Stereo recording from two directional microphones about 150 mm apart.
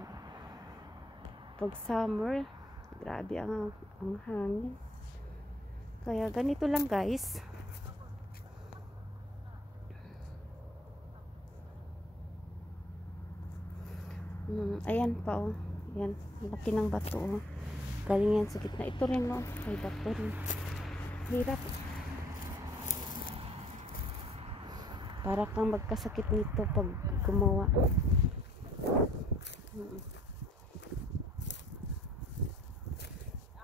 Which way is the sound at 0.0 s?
25° right (ahead or behind).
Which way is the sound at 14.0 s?
5° left (ahead or behind).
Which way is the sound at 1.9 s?
Centre (ahead or behind).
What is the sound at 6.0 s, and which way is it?
Speech, centre (ahead or behind).